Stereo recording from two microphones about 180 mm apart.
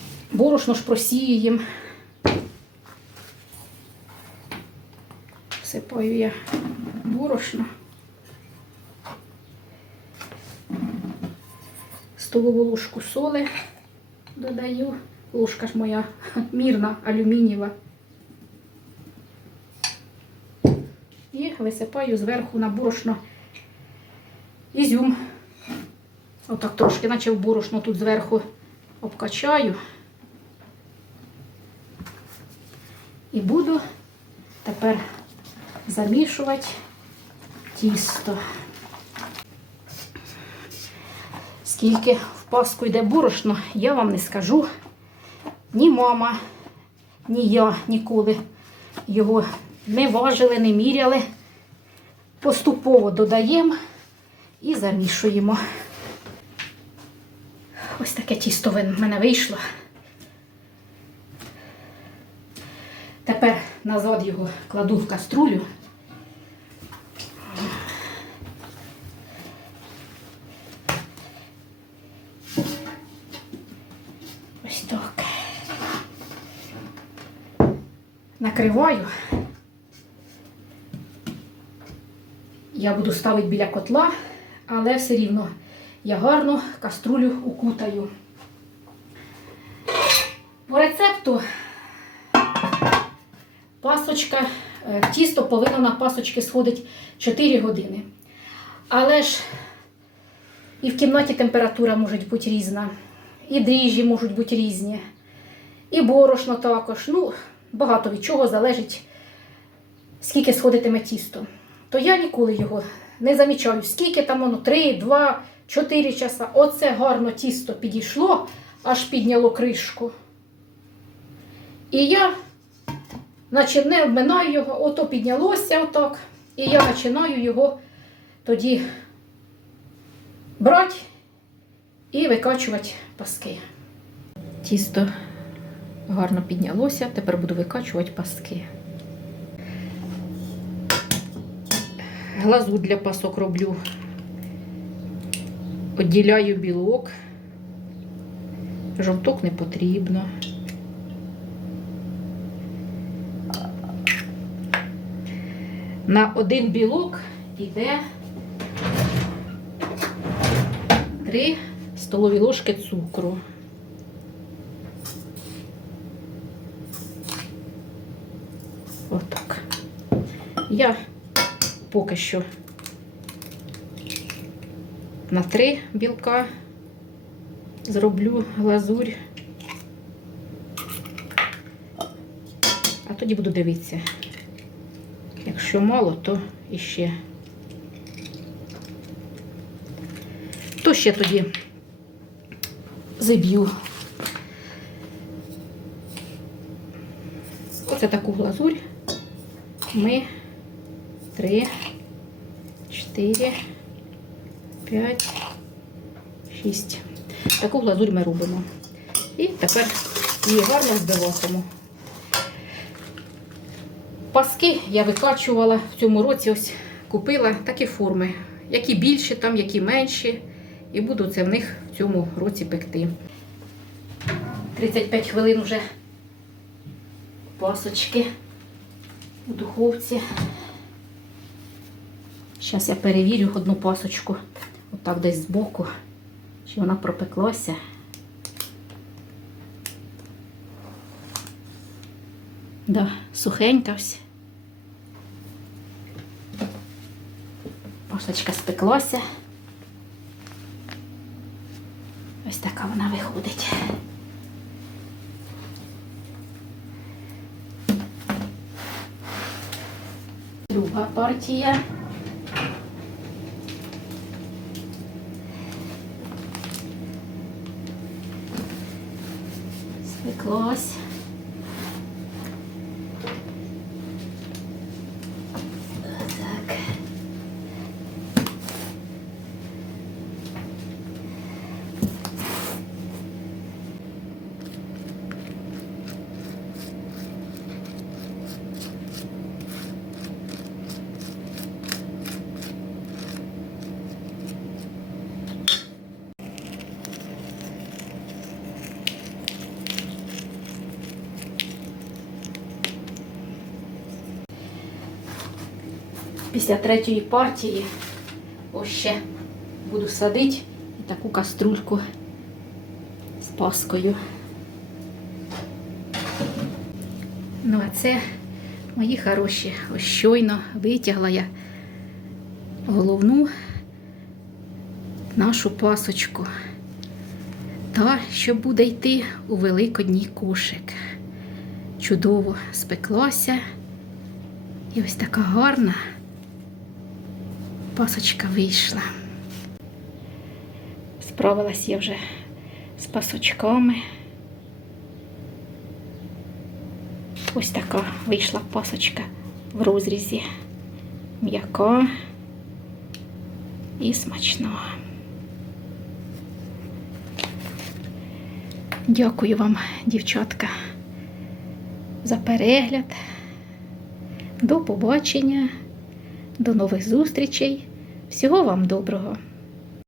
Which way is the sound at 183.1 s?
40° left (ahead or behind).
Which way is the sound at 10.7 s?
10° left (ahead or behind).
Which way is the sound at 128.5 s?
15° left (ahead or behind).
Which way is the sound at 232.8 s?
10° left (ahead or behind).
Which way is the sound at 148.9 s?
45° left (ahead or behind).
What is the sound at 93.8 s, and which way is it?
A woman's voice, 30° left (ahead or behind).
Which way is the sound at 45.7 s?
15° right (ahead or behind).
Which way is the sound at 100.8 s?
15° left (ahead or behind).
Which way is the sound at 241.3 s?
15° right (ahead or behind).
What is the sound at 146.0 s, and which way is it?
A woman's voice, 50° left (ahead or behind).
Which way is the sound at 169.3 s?
35° left (ahead or behind).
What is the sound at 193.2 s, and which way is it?
A woman's voice, 20° left (ahead or behind).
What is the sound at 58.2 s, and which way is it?
Speech, 5° left (ahead or behind).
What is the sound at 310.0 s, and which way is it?
A woman's voice, 20° left (ahead or behind).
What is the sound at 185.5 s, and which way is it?
Speech, 45° left (ahead or behind).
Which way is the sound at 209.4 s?
45° left (ahead or behind).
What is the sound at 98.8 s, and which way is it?
A woman's voice, 25° left (ahead or behind).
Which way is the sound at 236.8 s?
15° left (ahead or behind).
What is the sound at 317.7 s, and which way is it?
A woman's voice, 55° left (ahead or behind).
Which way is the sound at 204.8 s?
45° left (ahead or behind).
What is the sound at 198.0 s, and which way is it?
A woman's voice, 40° left (ahead or behind).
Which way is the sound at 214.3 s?
25° left (ahead or behind).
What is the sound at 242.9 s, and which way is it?
A woman's voice, 30° left (ahead or behind).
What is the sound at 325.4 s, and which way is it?
A woman's voice, 60° left (ahead or behind).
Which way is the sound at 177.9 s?
45° left (ahead or behind).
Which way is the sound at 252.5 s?
20° left (ahead or behind).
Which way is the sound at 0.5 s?
35° right (ahead or behind).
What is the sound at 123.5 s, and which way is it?
A woman's voice, 20° left (ahead or behind).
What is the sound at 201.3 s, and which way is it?
Speech, 45° left (ahead or behind).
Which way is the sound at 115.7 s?
15° left (ahead or behind).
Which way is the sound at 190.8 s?
50° left (ahead or behind).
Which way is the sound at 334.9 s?
60° left (ahead or behind).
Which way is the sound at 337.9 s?
60° left (ahead or behind).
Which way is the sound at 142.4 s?
50° left (ahead or behind).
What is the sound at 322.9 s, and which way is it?
Speech, 60° left (ahead or behind).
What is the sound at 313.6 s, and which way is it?
A woman's voice, 30° left (ahead or behind).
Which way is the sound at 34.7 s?
15° left (ahead or behind).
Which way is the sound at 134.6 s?
5° right (ahead or behind).